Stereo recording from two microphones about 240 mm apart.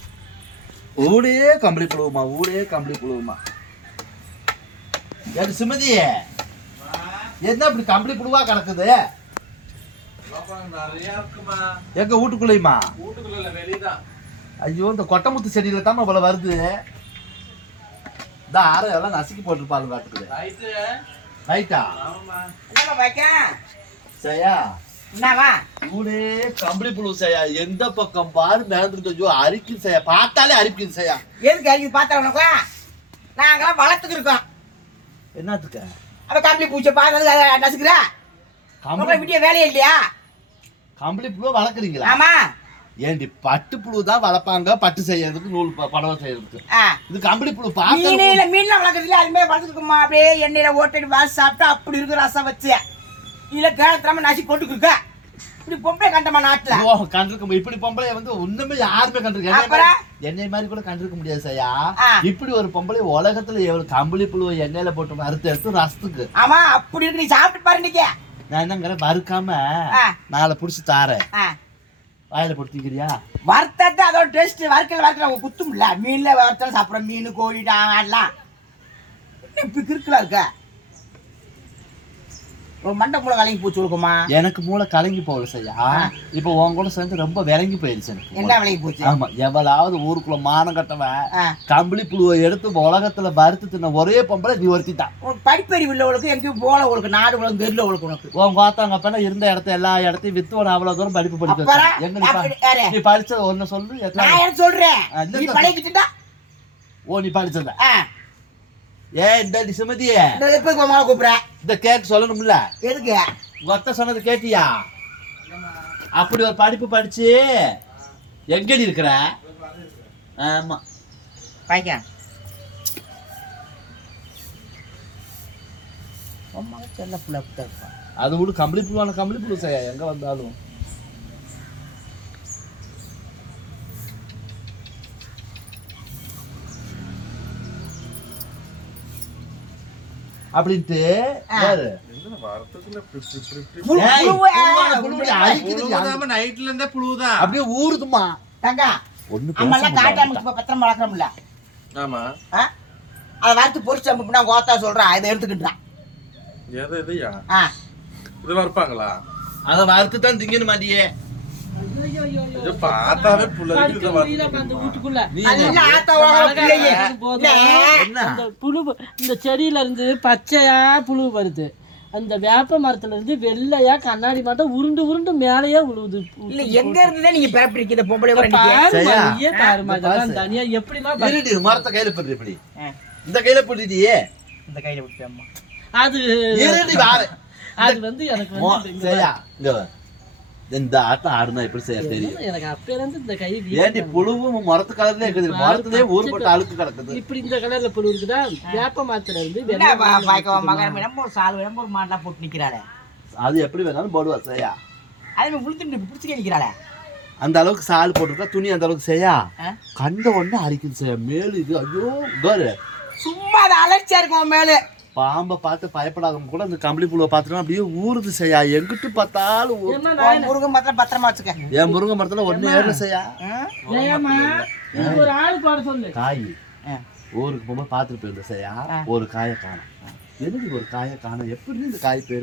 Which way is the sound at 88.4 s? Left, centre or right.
Centre.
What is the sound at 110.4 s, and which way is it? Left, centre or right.
Speech, centre.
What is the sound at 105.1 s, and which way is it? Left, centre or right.
A man's voice, centre.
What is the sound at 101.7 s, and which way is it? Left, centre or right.
Speech, centre.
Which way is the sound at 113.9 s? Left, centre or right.
Left.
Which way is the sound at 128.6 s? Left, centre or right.
Centre.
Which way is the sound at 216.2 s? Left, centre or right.
Centre.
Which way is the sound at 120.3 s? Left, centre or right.
Left.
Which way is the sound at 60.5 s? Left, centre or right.
Left.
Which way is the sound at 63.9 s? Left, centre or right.
Centre.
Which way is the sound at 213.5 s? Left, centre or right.
Centre.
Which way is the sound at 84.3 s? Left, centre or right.
Centre.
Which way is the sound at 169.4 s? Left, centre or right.
Centre.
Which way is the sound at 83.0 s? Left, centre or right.
Centre.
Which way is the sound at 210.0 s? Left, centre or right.
Centre.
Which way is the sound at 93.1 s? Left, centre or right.
Centre.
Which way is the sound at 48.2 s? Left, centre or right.
Centre.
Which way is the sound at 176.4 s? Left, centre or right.
Left.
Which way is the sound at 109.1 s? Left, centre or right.
Centre.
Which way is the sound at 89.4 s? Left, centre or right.
Centre.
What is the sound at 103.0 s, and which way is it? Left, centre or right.
A man's voice, centre.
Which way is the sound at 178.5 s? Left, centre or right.
Left.